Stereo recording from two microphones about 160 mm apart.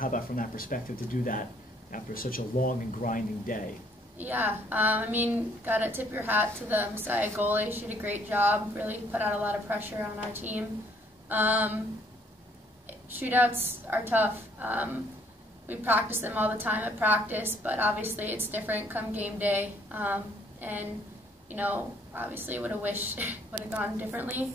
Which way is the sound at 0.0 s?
60° left (ahead or behind).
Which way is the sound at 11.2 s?
10° right (ahead or behind).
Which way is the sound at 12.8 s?
10° right (ahead or behind).